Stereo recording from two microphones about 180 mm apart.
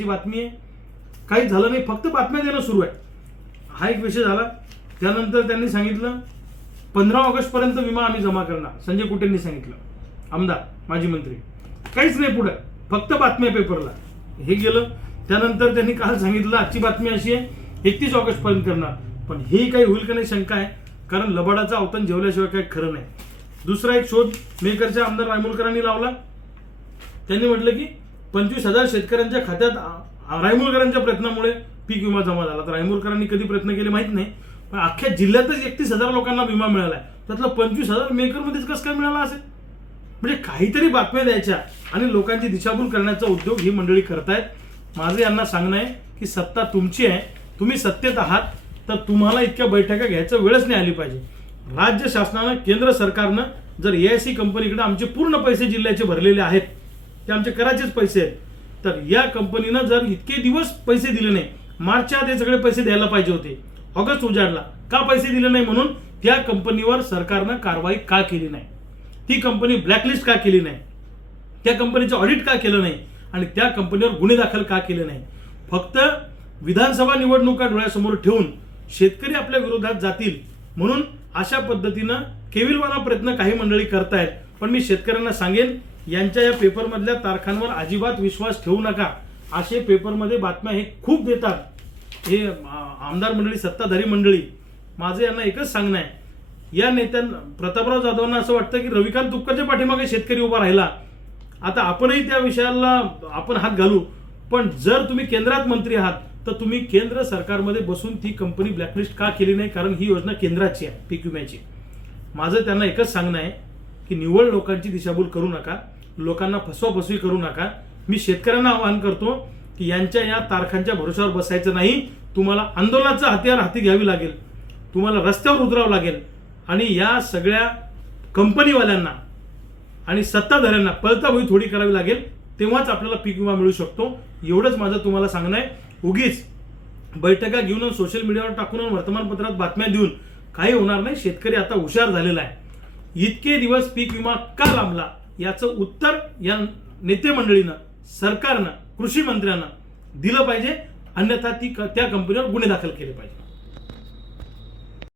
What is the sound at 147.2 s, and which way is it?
Speech, 10° left (ahead or behind).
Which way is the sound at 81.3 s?
10° left (ahead or behind).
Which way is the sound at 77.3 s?
15° left (ahead or behind).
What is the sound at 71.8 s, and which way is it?
A man's voice, 15° left (ahead or behind).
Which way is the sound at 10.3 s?
5° left (ahead or behind).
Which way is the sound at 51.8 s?
15° left (ahead or behind).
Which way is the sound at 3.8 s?
10° left (ahead or behind).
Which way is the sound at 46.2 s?
15° left (ahead or behind).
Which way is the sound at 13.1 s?
10° left (ahead or behind).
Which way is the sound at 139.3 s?
10° left (ahead or behind).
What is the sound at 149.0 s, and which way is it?
Speech, 15° left (ahead or behind).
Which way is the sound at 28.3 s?
20° left (ahead or behind).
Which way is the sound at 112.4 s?
10° left (ahead or behind).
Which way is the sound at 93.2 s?
5° left (ahead or behind).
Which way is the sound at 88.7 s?
10° left (ahead or behind).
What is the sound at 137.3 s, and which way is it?
Speech, 10° left (ahead or behind).